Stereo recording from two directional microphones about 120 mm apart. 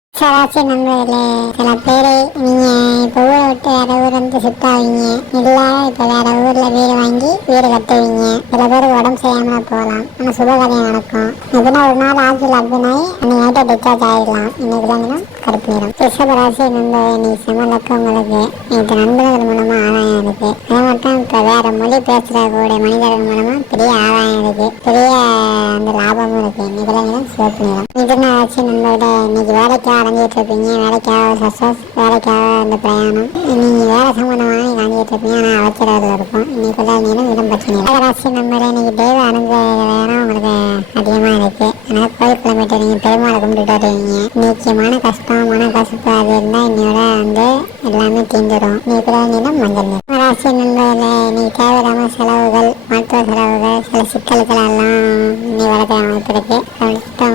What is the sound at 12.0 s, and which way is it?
Speech, 20° left (ahead or behind).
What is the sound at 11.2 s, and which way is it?
Music, 20° left (ahead or behind).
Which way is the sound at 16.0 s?
45° left (ahead or behind).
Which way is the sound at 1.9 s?
60° left (ahead or behind).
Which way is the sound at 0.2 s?
50° left (ahead or behind).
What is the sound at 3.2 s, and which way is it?
Speech, 35° left (ahead or behind).